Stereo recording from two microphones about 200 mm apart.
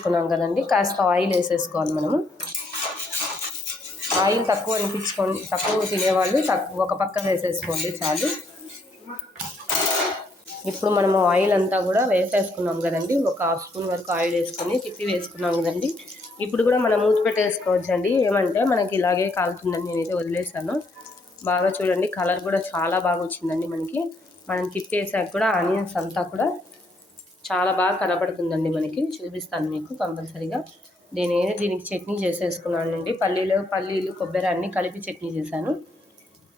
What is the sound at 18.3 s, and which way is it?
A woman's voice, 10° left (ahead or behind).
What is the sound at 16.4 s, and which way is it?
Speech, 5° left (ahead or behind).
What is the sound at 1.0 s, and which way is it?
A woman's voice, 5° right (ahead or behind).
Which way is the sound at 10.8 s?
15° right (ahead or behind).